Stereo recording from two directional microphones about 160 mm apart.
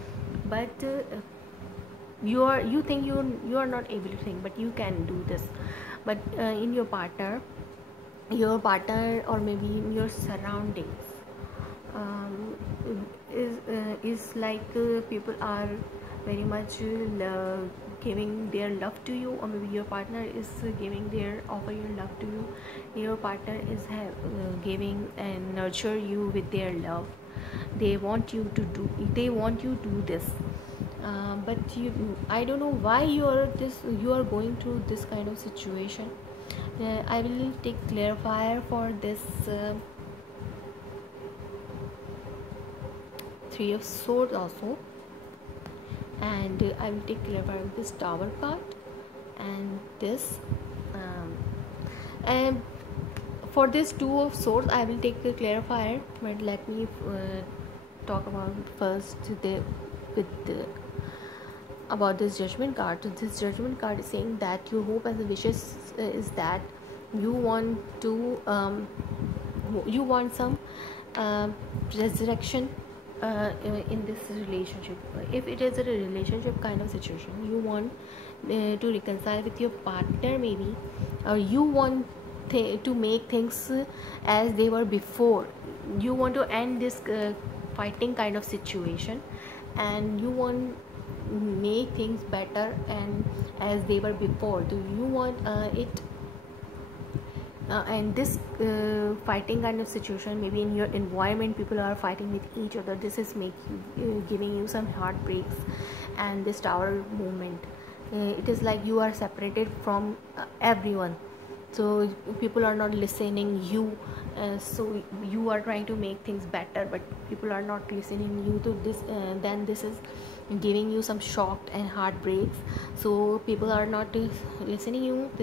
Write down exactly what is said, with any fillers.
but uh, you are you think you you are not able to think, but you can do this. But uh, in your partner your partner or maybe in your surroundings um, is uh, is like uh, people are very much uh, giving their love to you, or maybe your partner is giving their offer your love to you. Your partner is have, uh, giving and nurture you with their love. They want you to do they want you to do this, uh, but you I don't know why you are this you are going through this kind of situation. uh, I will take clarifier for this uh, Three of Swords also, and uh, I will take clarifier with this Tower card and this um, and for this Two of Swords I will take the clarifier, but let me uh, talk about first the with the about this Judgment card. So this Judgment card is saying that your hope and the wishes uh, is that you want to um, you want some uh, resurrection uh, in this relationship. If it is a relationship kind of situation, you want uh, to reconcile with your partner maybe, or you want th- to make things as they were before. You want to end this uh, fighting kind of situation, and you want make things better and as they were before. Do you want uh, it uh, and this uh, fighting kind of situation, maybe in your environment people are fighting with each other. This is making uh, giving you some heartbreaks, and this Tower movement, uh, it is like you are separated from uh, everyone. So people are not listening you, uh, so you are trying to make things better, but people are not listening you to this. Uh, then this is giving you some shock and heartbreaks, so people are not uh, listening you.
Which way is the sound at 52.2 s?
35° left (ahead or behind).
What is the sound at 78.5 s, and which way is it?
Speech, 45° left (ahead or behind).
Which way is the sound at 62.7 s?
25° left (ahead or behind).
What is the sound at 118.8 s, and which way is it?
A woman's voice, 30° left (ahead or behind).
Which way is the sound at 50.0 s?
35° left (ahead or behind).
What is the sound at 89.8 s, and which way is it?
Speech, 25° left (ahead or behind).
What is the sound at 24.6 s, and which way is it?
Speech, centre (ahead or behind).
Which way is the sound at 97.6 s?
25° left (ahead or behind).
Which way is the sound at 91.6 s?
25° left (ahead or behind).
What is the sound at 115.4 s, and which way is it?
A woman's voice, 5° left (ahead or behind).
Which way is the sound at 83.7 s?
20° left (ahead or behind).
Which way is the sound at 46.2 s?
35° left (ahead or behind).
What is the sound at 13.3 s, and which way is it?
A woman's voice, 15° left (ahead or behind).